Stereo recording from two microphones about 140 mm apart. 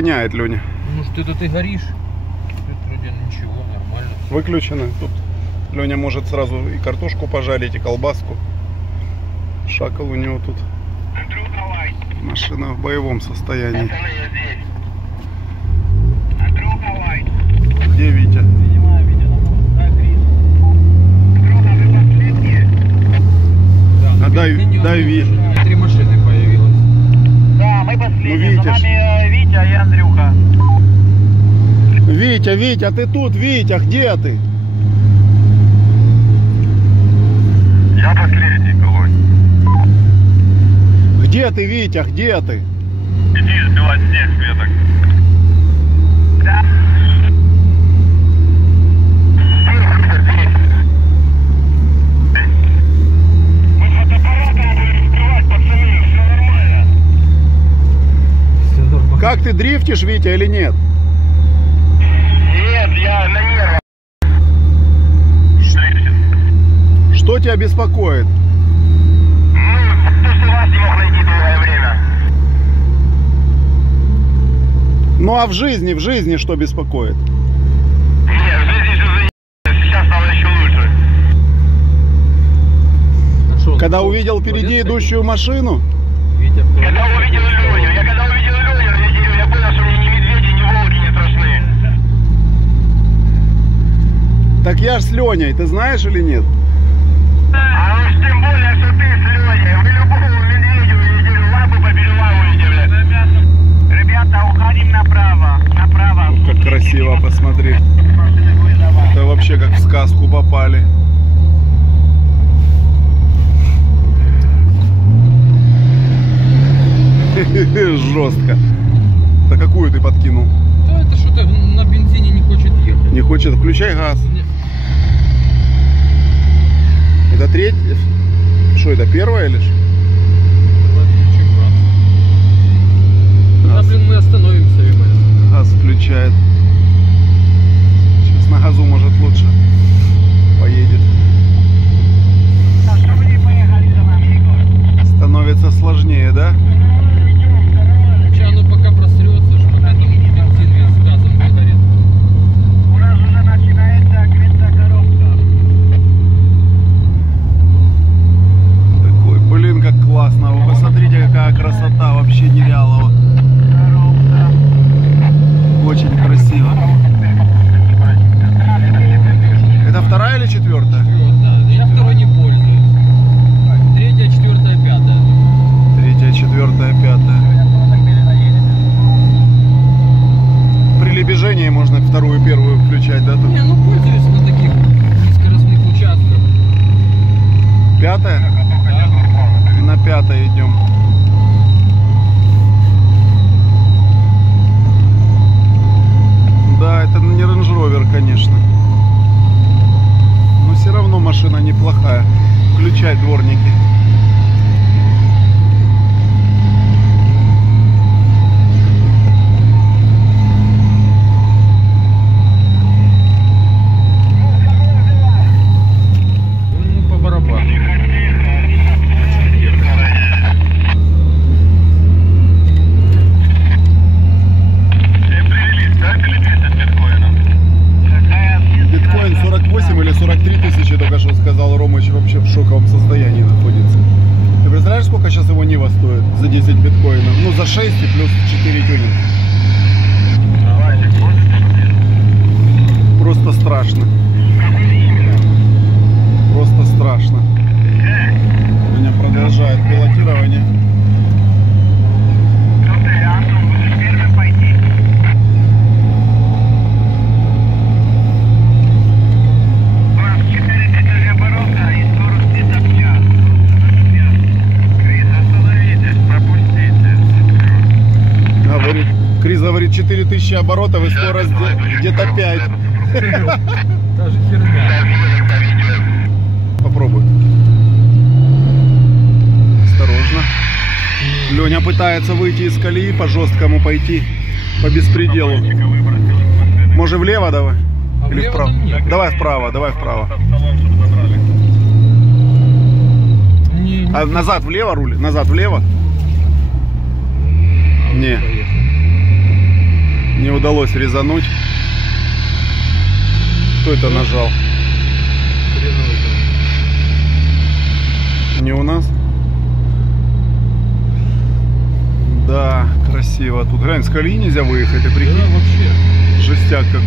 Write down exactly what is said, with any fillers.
Гоняет, Люня. Может, это ты горишь? Тут вроде ничего, нормально. Выключено. Тут Леня может сразу и картошку пожарить, и колбаску. Шакал у него тут. Машина в боевом состоянии. Где Витя? А дай, дай Витя. Три машины появилось. Да, мы последние. Ну, за нами Витя и Андрюха. Витя, Витя, ты тут, Витя, где ты? Я последний, Колонь. Где ты, Витя, где ты? Иди сбивать снег с веток. Да. Мы фотоаппаратом будем сбивать, пацаны, все нормально. Все нормально. Как ты дрифтишь, Витя, или нет? Нет, я на нервах. Что тебя беспокоит? Ну, то, что вас не мог найти долгое время. Ну а в жизни, в жизни что беспокоит? Нет, в жизни все заебалось, сейчас стало еще лучше. А шо, когда увидел впереди идущую машину? Витя, когда увидел Леню, я когда увидел Леню, я понял, что мне ни медведи, ни волки не страшны. Так я ж с Леней, ты знаешь или нет? А уж тем более, что ты с Леней. Вы любому медведю увидели, лапы по перелаву видели. Ребята, уходим направо. Направо. Ух, как красиво, посмотри. Это вообще как в сказку попали. Жестко. Да какую ты подкинул? Да это что-то на бензине не хочет ехать. Не хочет? Включай газ. Нет. Это третья? Что это, первая или что? Да, блин, мы остановимся, видимо. Газ включает. Сейчас на газу, может, лучше поедет. А что вы не поехали за нами, Егор? Становится сложнее, да? Че, оно пока просрется, что потом бензин весь с газом выгорит. У нас уже начинается крытая коробка. Блин, как классно. Вы посмотрите, какая красота. красота вообще нереалова. Очень красиво. Это вторая или четвертая? Четвертая. Я второй не пользуюсь. Третья, четвертая, пятая. Третья, четвертая, пятая. При лебежении можно вторую, первую включать, да? Не, ну пользуюсь на таких низкоростных участках. Пятая? Да. На пятой идем. Да, это не Range Rover, конечно. Но все равно машина неплохая. Включай дворники. Ну, по барабану. сорок восемь или сорок три тысячи только что сказал Ромыч, вообще в шоковом состоянии находится. Ты представляешь, сколько сейчас его Нива стоит за десять биткоинов? Ну за шесть и плюс четыре тюнинг. Просто страшно. Просто страшно. У меня продолжает пилотирование. Крис говорит, четыре тысячи оборотов и скорость где-то пять. Даже херня. Попробуй. Осторожно. Леня пытается выйти из колеи, по жесткому пойти, по беспределу. Может влево давай? А или вправо? Давай вправо, давай вправо. А назад влево рули? Назад влево? Не. Не удалось резануть. Кто это нажал? Не у нас? Да, красиво. Тут, глянь, с колеи нельзя выехать, и прикинь. Да, вообще. Жестяк как.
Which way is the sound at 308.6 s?
15° left (ahead or behind).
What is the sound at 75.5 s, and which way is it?
Speech, 60° right (ahead or behind).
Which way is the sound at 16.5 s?
90° left.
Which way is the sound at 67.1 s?
40° right (ahead or behind).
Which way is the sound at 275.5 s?
10° right (ahead or behind).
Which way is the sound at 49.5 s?
15° right (ahead or behind).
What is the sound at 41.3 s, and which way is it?
Speech, 70° right (ahead or behind).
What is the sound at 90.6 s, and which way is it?
Vehicle, 35° right (ahead or behind).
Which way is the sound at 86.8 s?
45° right (ahead or behind).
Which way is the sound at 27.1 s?
90° right.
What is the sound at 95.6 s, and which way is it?
Speech, 20° right (ahead or behind).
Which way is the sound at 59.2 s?
20° right (ahead or behind).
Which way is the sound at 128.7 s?
25° left (ahead or behind).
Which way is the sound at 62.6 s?
90° right.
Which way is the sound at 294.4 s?
15° left (ahead or behind).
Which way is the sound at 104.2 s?
30° right (ahead or behind).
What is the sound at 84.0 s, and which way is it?
Speech, 50° right (ahead or behind).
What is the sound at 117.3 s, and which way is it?
Vehicle, 30° left (ahead or behind).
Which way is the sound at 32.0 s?
40° right (ahead or behind).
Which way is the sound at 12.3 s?
5° left (ahead or behind).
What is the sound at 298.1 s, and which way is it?
Speech, 5° left (ahead or behind).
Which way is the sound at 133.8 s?
55° left (ahead or behind).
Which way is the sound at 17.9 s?
15° left (ahead or behind).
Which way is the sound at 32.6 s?
85° right.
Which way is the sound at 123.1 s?
20° left (ahead or behind).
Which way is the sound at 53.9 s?
85° right.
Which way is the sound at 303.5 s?
40° left (ahead or behind).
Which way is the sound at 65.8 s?
35° right (ahead or behind).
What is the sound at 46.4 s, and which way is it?
Vehicle, 20° right (ahead or behind).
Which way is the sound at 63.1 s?
40° right (ahead or behind).